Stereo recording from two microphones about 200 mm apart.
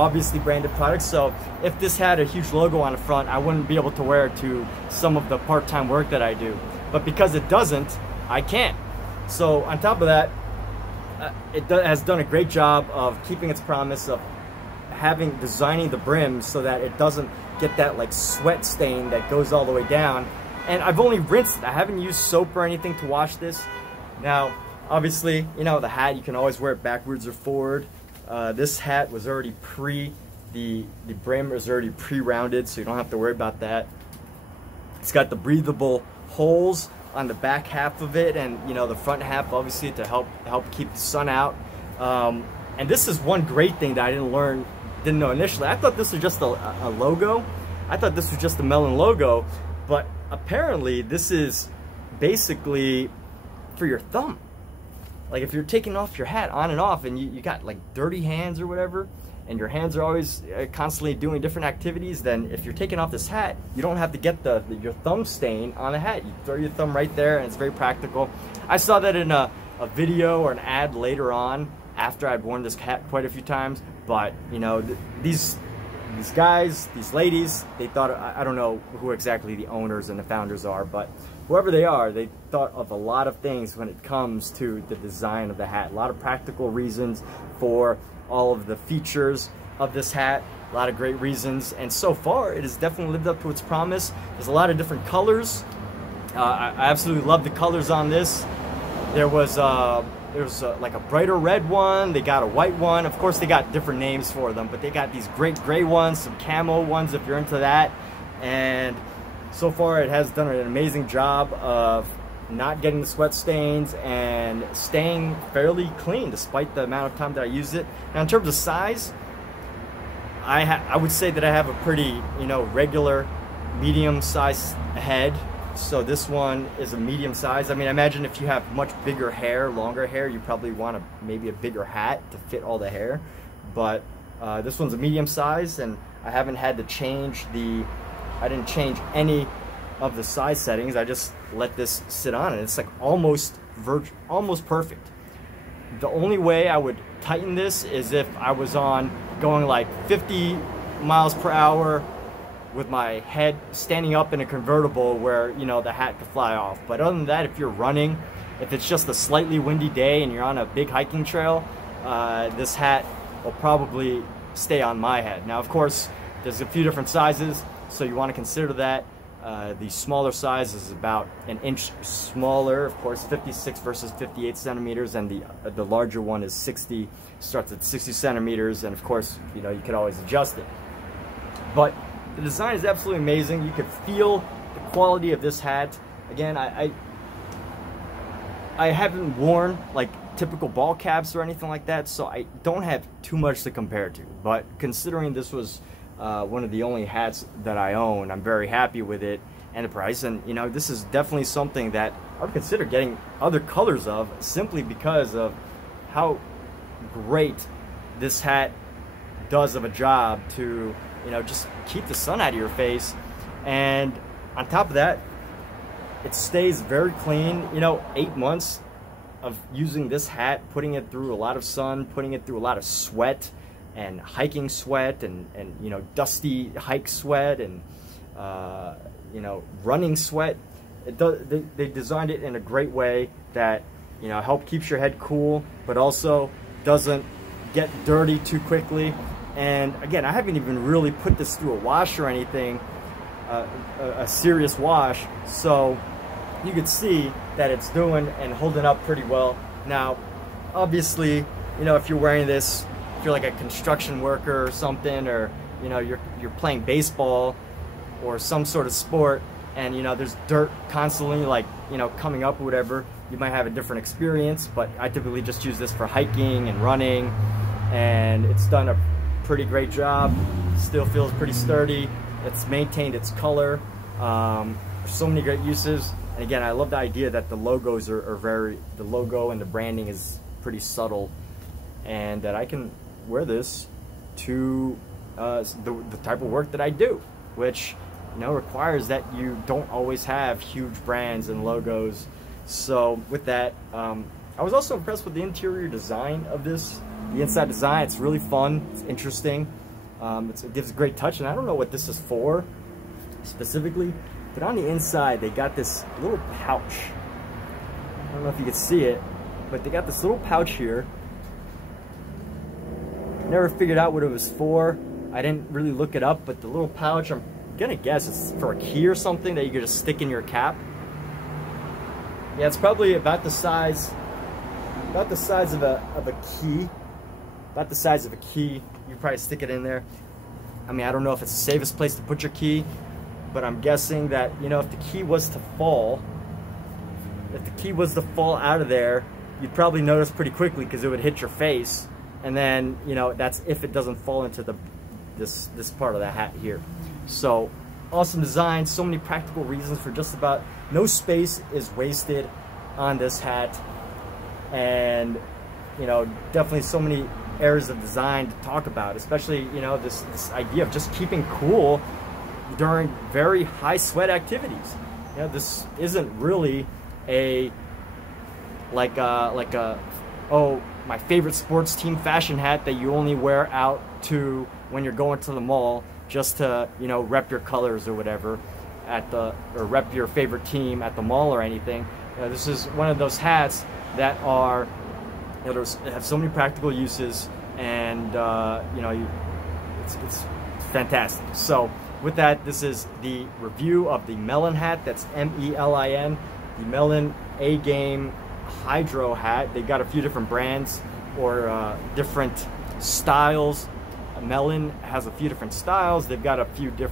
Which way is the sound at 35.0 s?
Centre (ahead or behind).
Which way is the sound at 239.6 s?
15° right (ahead or behind).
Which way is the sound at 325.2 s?
15° left (ahead or behind).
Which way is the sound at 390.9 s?
10° right (ahead or behind).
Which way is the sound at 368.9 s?
Centre (ahead or behind).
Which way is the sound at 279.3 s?
5° left (ahead or behind).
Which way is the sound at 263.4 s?
10° right (ahead or behind).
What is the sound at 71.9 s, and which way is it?
Speech, 5° right (ahead or behind).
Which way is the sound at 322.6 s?
Centre (ahead or behind).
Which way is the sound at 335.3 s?
5° right (ahead or behind).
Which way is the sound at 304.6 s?
15° left (ahead or behind).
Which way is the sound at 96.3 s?
Centre (ahead or behind).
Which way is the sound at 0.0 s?
10° right (ahead or behind).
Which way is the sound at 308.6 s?
10° left (ahead or behind).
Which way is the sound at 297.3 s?
10° right (ahead or behind).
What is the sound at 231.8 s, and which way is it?
Speech, 5° right (ahead or behind).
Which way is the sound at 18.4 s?
15° right (ahead or behind).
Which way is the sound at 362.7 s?
10° right (ahead or behind).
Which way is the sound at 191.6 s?
5° left (ahead or behind).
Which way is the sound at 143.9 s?
5° right (ahead or behind).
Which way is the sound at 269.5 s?
10° left (ahead or behind).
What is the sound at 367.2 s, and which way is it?
Speech, 10° right (ahead or behind).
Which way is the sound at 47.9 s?
5° right (ahead or behind).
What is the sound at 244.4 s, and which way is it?
Speech, 10° right (ahead or behind).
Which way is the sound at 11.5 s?
5° right (ahead or behind).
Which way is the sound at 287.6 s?
5° right (ahead or behind).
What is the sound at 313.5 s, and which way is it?
Speech, 10° left (ahead or behind).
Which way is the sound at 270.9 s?
Centre (ahead or behind).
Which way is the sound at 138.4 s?
5° left (ahead or behind).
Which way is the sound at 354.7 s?
15° right (ahead or behind).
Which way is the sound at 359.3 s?
10° right (ahead or behind).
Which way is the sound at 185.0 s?
10° left (ahead or behind).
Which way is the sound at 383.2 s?
Centre (ahead or behind).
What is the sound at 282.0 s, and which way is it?
Speech, 5° right (ahead or behind).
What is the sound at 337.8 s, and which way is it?
Speech, 10° right (ahead or behind).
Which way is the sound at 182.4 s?
5° right (ahead or behind).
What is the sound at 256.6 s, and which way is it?
Speech, centre (ahead or behind).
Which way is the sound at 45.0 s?
5° right (ahead or behind).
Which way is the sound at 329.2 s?
Centre (ahead or behind).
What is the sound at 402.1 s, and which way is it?
Speech, centre (ahead or behind).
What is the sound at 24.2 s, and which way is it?
Speech, centre (ahead or behind).